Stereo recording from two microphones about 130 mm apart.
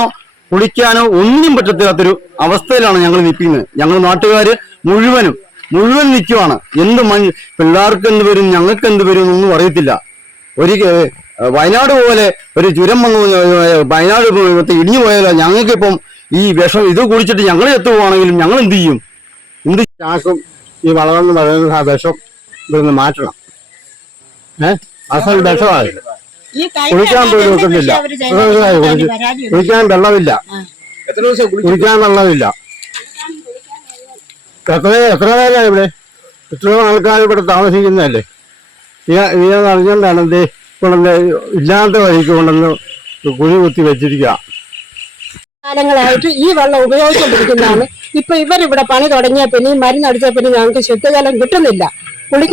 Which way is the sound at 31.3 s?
45° right (ahead or behind).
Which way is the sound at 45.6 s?
15° right (ahead or behind).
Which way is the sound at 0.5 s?
15° right (ahead or behind).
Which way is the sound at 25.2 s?
35° right (ahead or behind).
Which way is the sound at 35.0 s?
25° right (ahead or behind).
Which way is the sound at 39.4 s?
20° right (ahead or behind).